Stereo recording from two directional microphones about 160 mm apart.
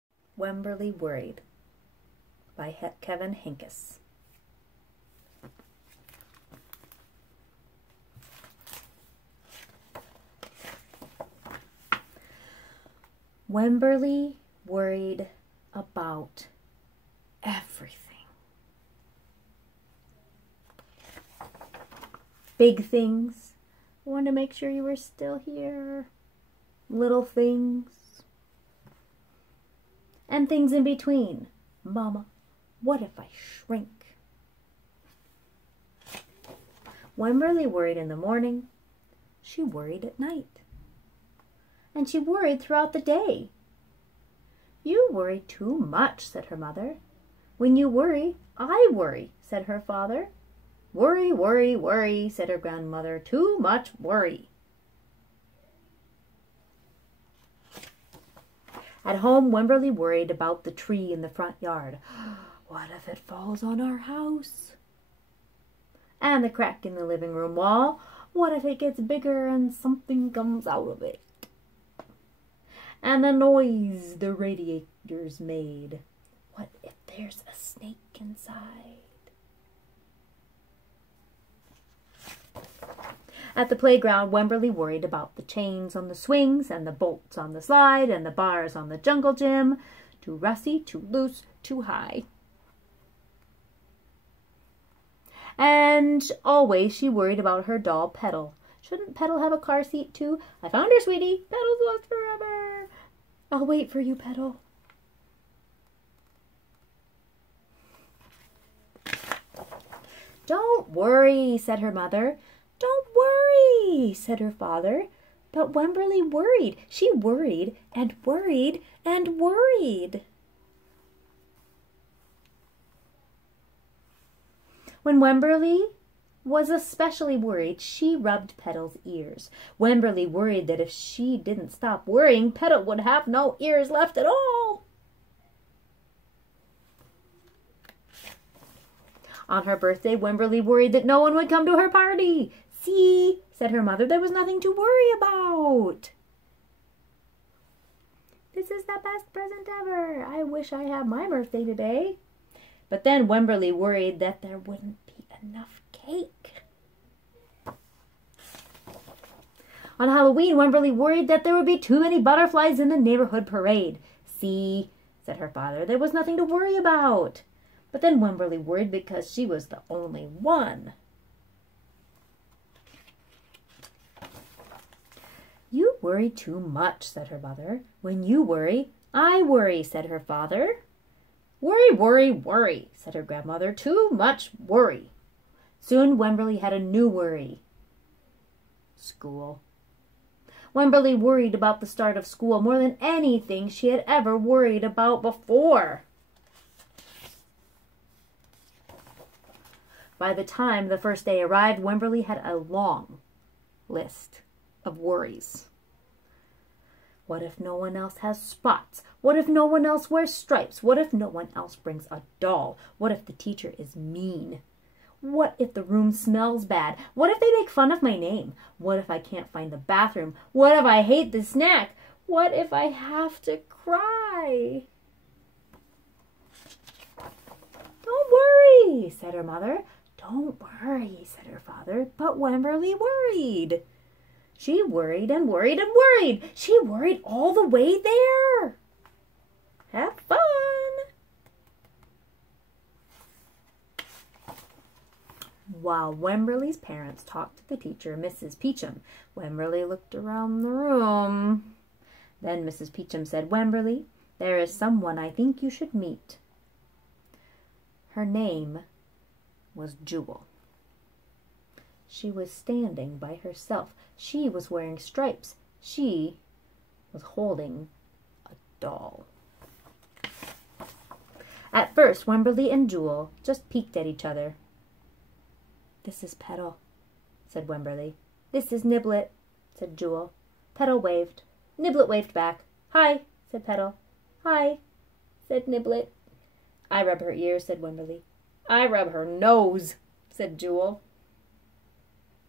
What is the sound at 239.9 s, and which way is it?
Dog, 20° right (ahead or behind).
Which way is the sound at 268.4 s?
30° right (ahead or behind).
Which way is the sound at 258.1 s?
20° right (ahead or behind).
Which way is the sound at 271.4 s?
20° right (ahead or behind).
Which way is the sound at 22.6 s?
15° right (ahead or behind).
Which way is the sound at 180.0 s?
35° right (ahead or behind).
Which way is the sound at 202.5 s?
20° right (ahead or behind).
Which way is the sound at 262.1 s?
25° right (ahead or behind).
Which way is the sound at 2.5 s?
20° right (ahead or behind).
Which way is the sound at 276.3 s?
30° right (ahead or behind).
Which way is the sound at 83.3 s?
20° right (ahead or behind).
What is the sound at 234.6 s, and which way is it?
Speech, 20° right (ahead or behind).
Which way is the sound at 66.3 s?
20° right (ahead or behind).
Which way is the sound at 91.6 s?
25° right (ahead or behind).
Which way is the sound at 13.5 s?
25° right (ahead or behind).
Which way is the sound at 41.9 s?
20° right (ahead or behind).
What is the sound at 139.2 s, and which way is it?
Speech, 20° right (ahead or behind).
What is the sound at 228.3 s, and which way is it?
Speech, 20° right (ahead or behind).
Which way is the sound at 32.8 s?
25° right (ahead or behind).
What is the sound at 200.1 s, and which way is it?
Speech, 20° right (ahead or behind).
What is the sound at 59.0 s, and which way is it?
Speech, 25° right (ahead or behind).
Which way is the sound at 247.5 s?
15° right (ahead or behind).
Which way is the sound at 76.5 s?
30° right (ahead or behind).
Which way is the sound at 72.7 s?
30° right (ahead or behind).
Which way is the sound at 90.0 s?
15° right (ahead or behind).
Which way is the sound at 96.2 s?
25° right (ahead or behind).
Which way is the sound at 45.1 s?
20° right (ahead or behind).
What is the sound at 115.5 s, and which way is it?
Speech, 35° right (ahead or behind).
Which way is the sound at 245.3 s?
20° right (ahead or behind).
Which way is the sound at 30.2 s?
25° right (ahead or behind).